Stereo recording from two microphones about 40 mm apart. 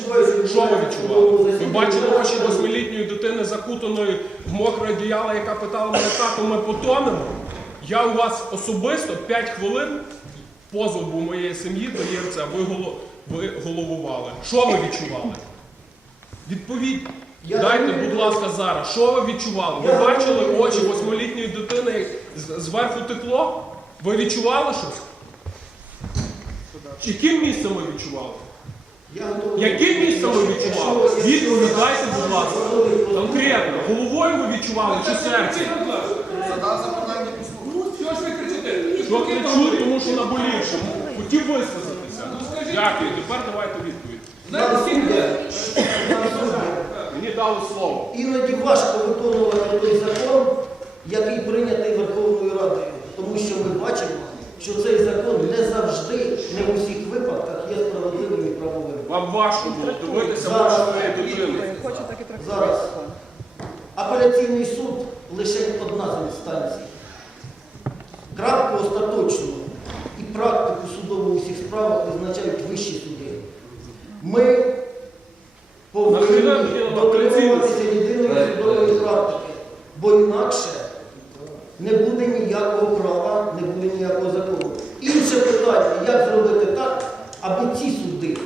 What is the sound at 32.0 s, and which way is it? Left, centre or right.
Speech, centre.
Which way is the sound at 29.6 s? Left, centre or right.
Right.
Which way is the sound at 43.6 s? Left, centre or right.
Centre.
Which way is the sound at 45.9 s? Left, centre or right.
Right.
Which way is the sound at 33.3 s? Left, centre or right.
Right.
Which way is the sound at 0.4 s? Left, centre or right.
Centre.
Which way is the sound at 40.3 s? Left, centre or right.
Left.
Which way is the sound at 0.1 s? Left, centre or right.
Left.